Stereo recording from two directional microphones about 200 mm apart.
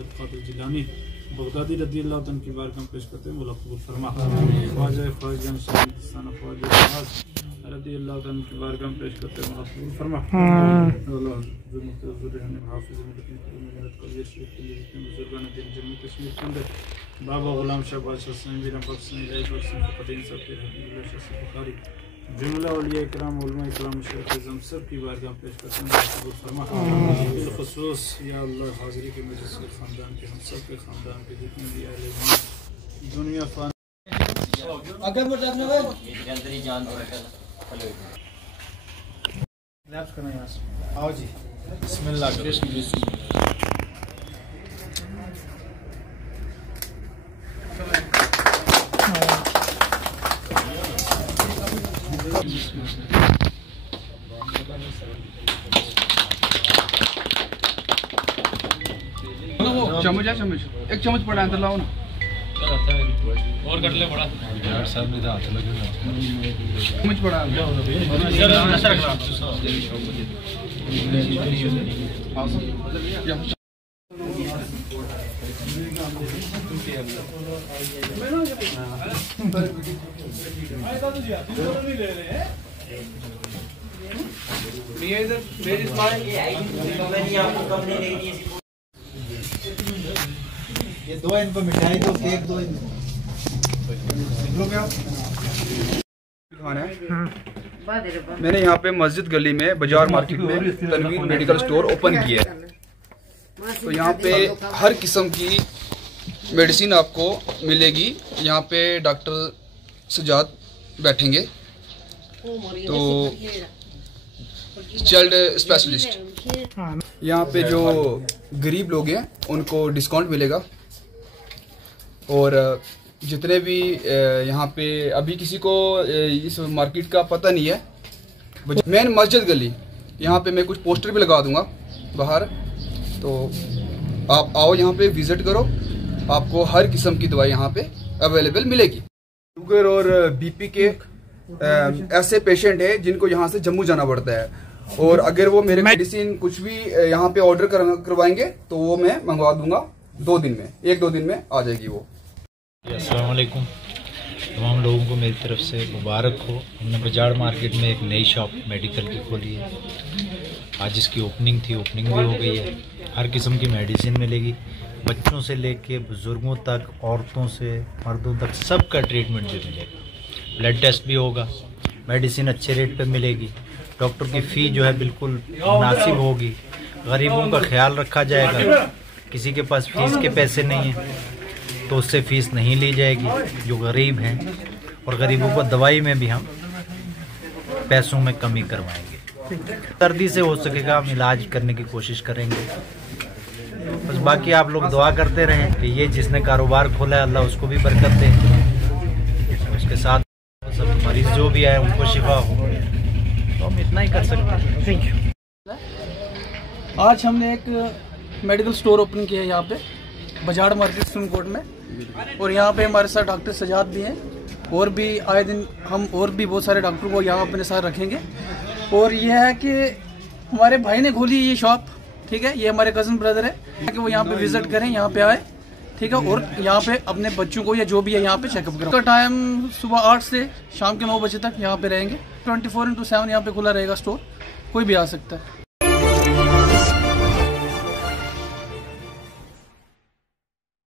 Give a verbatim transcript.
Qadir Jilani Baghdadi रज़ियल्लाहु तआला की बारगाह में पेश करते हैं, मौला कबूल फरमा। ख्वाजा ख्वाजा शाह ख्वाजा रज़ियल्लाहु तआला की बारगाह में पेश करते हैं, मौला कबूल फरमा। अल्लाह जो मुख्तज़र रहने हाफिज़ मुदक्किर मेहनत कबीर शेख के लिए बुजुर्गान दिन जम्मू कश्मीर के अंदर बाबा गुलाम शाह बादशाह सिंह मीरा बख्श सिंह जय बख्श सिंह फतेह साहब के हबीबुल्लाह शाह बुखारी जुमला औलिया इकराम उलमा इकराम शेख आज़म सब की बारगाह पेश करते हैं, कबूल फरमा। बिलखुसूस या अल्लाह हाज़िरी के मुजस्सिर ख़ानदान के हम सब के ख़ानदान के जितने भी अहले दुनिया फान अगर वो आपने वो अंदर ही जान दो लैप्स करना यहाँ से आओ जी बिस्मिल्लाह चम्मच है चम्मच एक चम्मच पड़ा अंदर लाओ ना और कर ले बड़ा यार साहब ने हाथ लगे ना चम्मच पड़ा अंदर मेरी ये दो इनको मिठाई दो केक दो मैंने यहाँ पे मस्जिद गली में बाजार मार्केट में तनवीर मेडिकल स्टोर ओपन किया है, तो यहाँ पे हर किस्म की मेडिसिन आपको मिलेगी। यहाँ पे डॉक्टर सजाद बैठेंगे, तो चाइल्ड स्पेशलिस्ट। यहाँ पे जो गरीब लोग हैं उनको डिस्काउंट मिलेगा, और जितने भी यहाँ पे अभी किसी को इस मार्केट का पता नहीं है, मेन मस्जिद गली, यहाँ पे मैं कुछ पोस्टर भी लगा दूंगा बाहर, तो आप आओ यहाँ पे विजिट करो, आपको हर किस्म की दवाई यहाँ पे अवेलेबल मिलेगी। शुगर और बीपी के ऐसे पेशेंट है जिनको यहाँ से जम्मू जाना पड़ता है, और अगर वो मेरे मेडिसिन कुछ भी यहाँ पे ऑर्डर करवाएंगे तो वो मैं मंगवा दूंगा दो दिन में, एक दो दिन में आ जाएगी वो। अस्सलाम वालेकुम, तमाम लोगों को मेरी तरफ से मुबारक हो। हमने बाजार मार्केट में एक नई शॉप मेडिकल की खोली है, आज इसकी ओपनिंग थी, ओपनिंग भी हो गई है। हर किस्म की मेडिसिन मिलेगी, बच्चों से लेके बुज़ुर्गों तक, औरतों से मर्दों तक, सबका ट्रीटमेंट भी मिलेगा। ब्लड टेस्ट भी होगा, मेडिसिन अच्छे रेट पे मिलेगी, डॉक्टर की फ़ी जो है बिल्कुल मुनासिब होगी, गरीबों का ख्याल रखा जाएगा। किसी के पास फ़ीस के पैसे नहीं हैं तो उससे फ़ीस नहीं ली जाएगी जो गरीब हैं, और गरीबों को दवाई में भी हम पैसों में कमी करवाएंगे। सर्दी से हो सकेगा हम इलाज करने की कोशिश करेंगे। बस बाकी आप लोग दुआ करते रहें कि ये जिसने कारोबार खोला है अल्लाह उसको भी बरकत दे, उसके साथ सब मरीज जो भी आए उनको शिफा हो, तो हम इतना ही कर सकते हैं। Thank you. आज हमने एक मेडिकल स्टोर ओपन किया है यहाँ पे बाजार मार्केट सुनकोट में, और यहाँ पे हमारे साथ डॉक्टर सजाद भी हैं, और भी आए दिन हम और भी बहुत सारे डॉक्टर को यहाँ अपने साथ रखेंगे। और ये है कि हमारे भाई ने खोली ये शॉप, ठीक है, ये हमारे कज़न ब्रदर है, कि वो यहाँ पे विजिट करें, यहाँ पे आए, ठीक है, और यहाँ पे अपने बच्चों को या जो भी है यहाँ पे चेकअप करें। उसका टाइम सुबह आठ से शाम के नौ बजे तक यहाँ पे रहेंगे, ट्वेंटी फोर इंटू सेवन यहाँ पे खुला रहेगा स्टोर, कोई भी आ सकता है।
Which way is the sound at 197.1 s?
25° left (ahead or behind).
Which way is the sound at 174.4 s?
20° left (ahead or behind).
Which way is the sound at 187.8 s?
25° left (ahead or behind).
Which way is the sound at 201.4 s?
20° left (ahead or behind).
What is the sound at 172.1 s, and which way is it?
Speech, 25° left (ahead or behind).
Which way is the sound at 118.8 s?
25° left (ahead or behind).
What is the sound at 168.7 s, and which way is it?
Speech, 15° left (ahead or behind).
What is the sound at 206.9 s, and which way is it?
Speech, 30° left (ahead or behind).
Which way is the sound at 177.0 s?
25° left (ahead or behind).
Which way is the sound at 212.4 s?
15° left (ahead or behind).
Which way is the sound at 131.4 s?
10° left (ahead or behind).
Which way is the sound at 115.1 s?
5° left (ahead or behind).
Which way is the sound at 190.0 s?
25° left (ahead or behind).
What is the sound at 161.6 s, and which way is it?
Speech, 15° left (ahead or behind).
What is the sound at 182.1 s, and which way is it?
Speech, 25° left (ahead or behind).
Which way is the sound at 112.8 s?
5° left (ahead or behind).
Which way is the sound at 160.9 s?
50° left (ahead or behind).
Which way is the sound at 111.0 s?
10° left (ahead or behind).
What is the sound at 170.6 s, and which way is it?
Speech, 10° left (ahead or behind).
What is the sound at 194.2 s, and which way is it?
Speech, 25° left (ahead or behind).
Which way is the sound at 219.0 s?
15° left (ahead or behind).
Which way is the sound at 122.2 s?
Centre (ahead or behind).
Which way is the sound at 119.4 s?
Centre (ahead or behind).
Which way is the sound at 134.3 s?
5° left (ahead or behind).